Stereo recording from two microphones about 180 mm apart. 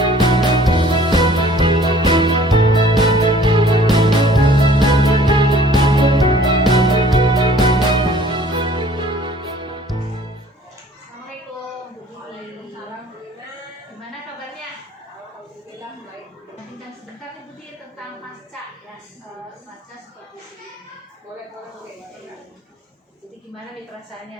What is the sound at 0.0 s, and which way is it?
Music, 25° left (ahead or behind).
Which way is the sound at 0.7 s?
25° right (ahead or behind).